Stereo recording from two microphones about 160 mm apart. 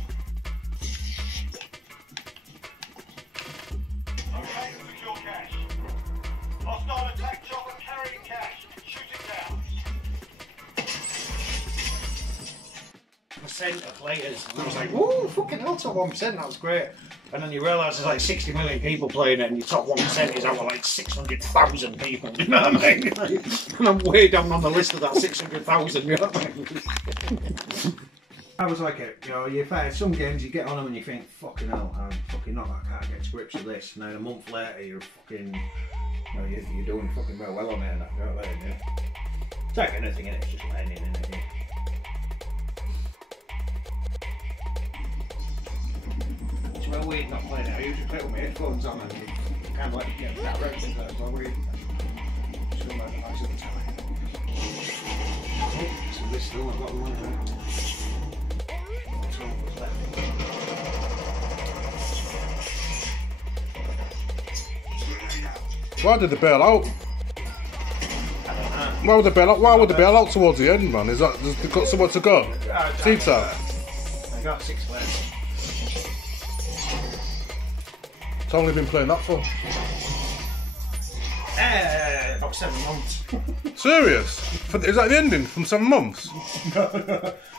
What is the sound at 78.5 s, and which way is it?
Speech, 25° left (ahead or behind).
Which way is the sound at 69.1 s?
20° left (ahead or behind).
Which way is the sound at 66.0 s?
20° left (ahead or behind).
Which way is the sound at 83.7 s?
5° right (ahead or behind).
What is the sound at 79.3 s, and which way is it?
Speech, centre (ahead or behind).